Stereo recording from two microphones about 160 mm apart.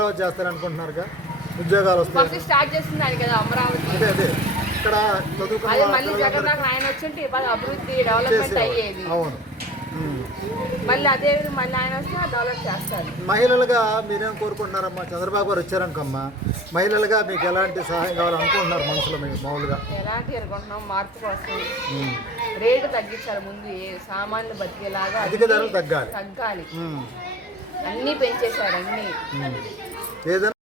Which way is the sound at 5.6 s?
25° left (ahead or behind).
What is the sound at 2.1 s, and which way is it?
Speech, 25° left (ahead or behind).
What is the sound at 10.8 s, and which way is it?
Speech, 25° left (ahead or behind).